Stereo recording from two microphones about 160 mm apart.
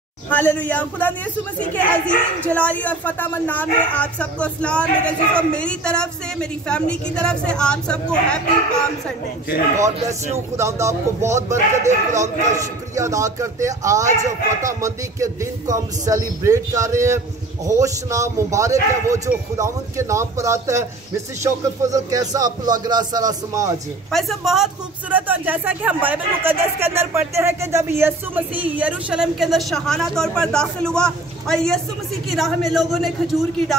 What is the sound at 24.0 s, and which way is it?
A man's voice, centre (ahead or behind).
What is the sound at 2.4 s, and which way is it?
A woman's voice, 10° left (ahead or behind).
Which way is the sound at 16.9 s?
20° right (ahead or behind).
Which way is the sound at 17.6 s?
20° right (ahead or behind).